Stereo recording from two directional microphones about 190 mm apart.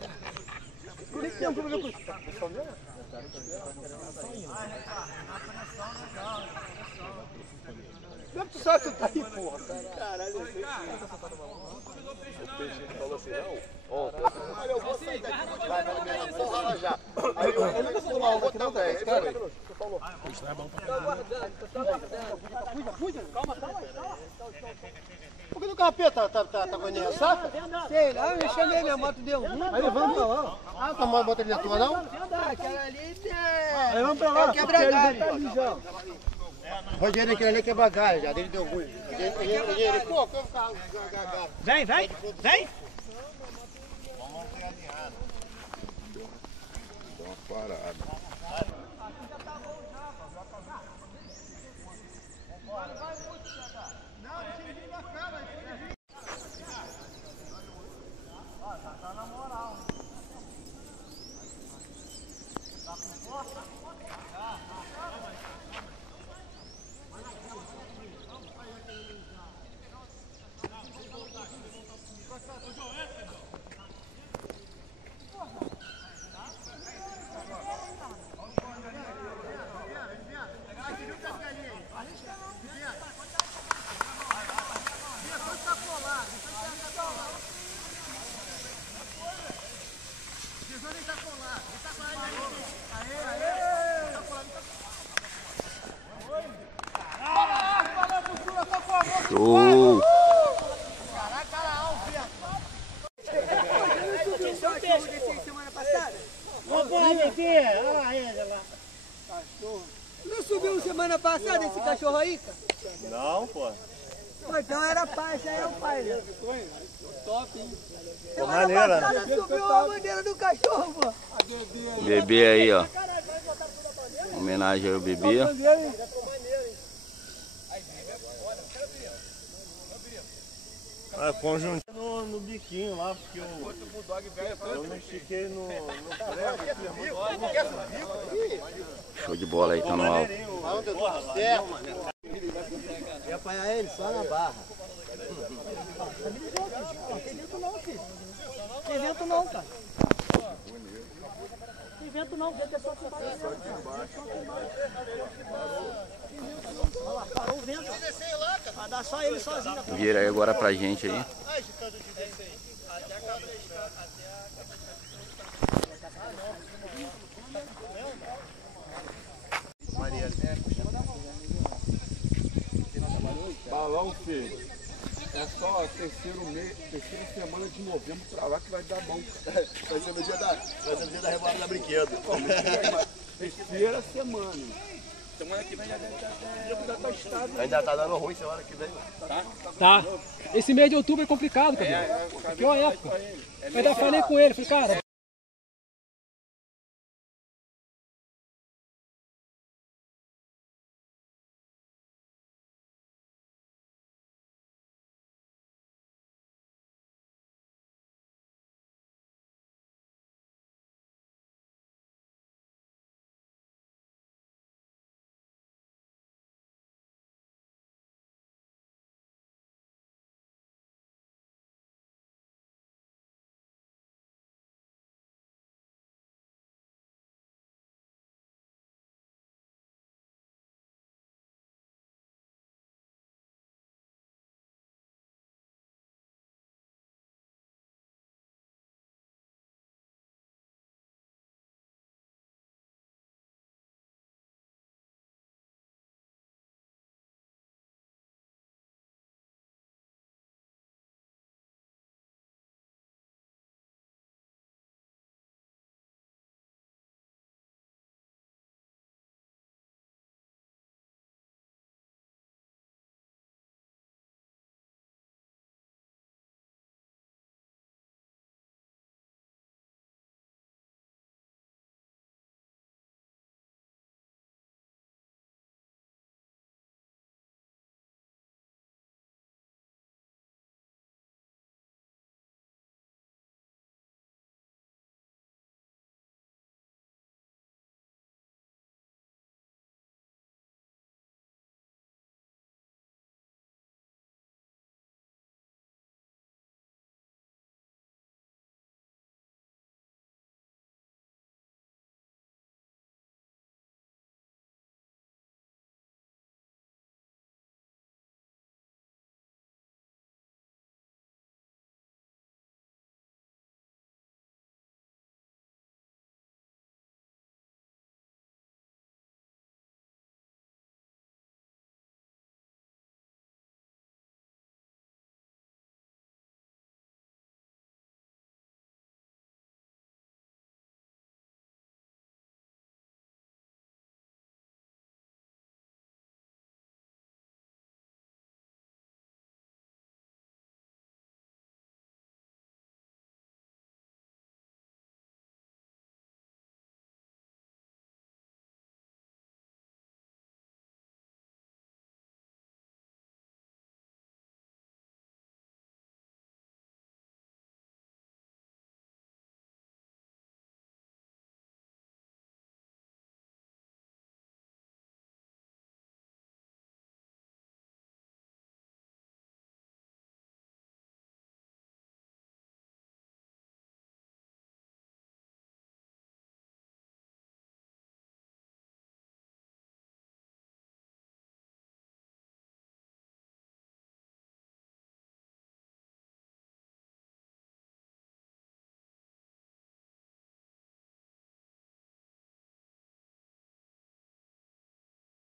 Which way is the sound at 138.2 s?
20° left (ahead or behind).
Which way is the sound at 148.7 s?
35° left (ahead or behind).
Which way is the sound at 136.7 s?
10° left (ahead or behind).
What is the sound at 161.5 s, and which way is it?
Speech, 40° left (ahead or behind).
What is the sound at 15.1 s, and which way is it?
Speech, 70° left (ahead or behind).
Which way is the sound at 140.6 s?
25° left (ahead or behind).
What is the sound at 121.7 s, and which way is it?
Speech, 35° right (ahead or behind).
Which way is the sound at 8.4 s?
5° left (ahead or behind).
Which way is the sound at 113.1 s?
10° right (ahead or behind).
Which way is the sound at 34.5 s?
50° left (ahead or behind).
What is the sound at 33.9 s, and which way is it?
Speech, 10° right (ahead or behind).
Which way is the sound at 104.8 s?
45° right (ahead or behind).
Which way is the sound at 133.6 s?
Centre (ahead or behind).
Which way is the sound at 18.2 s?
Centre (ahead or behind).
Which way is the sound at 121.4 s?
55° right (ahead or behind).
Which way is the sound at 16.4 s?
Centre (ahead or behind).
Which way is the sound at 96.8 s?
15° right (ahead or behind).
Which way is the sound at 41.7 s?
60° left (ahead or behind).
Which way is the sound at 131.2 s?
25° left (ahead or behind).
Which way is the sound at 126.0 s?
50° right (ahead or behind).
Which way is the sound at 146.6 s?
40° left (ahead or behind).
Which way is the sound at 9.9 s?
10° right (ahead or behind).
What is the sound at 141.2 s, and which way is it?
Speech, 25° left (ahead or behind).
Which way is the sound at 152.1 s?
30° left (ahead or behind).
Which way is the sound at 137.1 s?
5° right (ahead or behind).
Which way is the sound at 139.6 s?
10° right (ahead or behind).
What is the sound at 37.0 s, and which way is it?
Speech, 60° left (ahead or behind).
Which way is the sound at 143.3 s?
30° left (ahead or behind).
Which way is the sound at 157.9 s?
40° left (ahead or behind).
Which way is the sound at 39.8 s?
45° left (ahead or behind).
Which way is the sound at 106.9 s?
55° right (ahead or behind).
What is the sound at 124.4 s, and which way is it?
Speech, 5° left (ahead or behind).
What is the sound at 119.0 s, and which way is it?
Speech, 10° left (ahead or behind).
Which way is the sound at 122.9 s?
50° right (ahead or behind).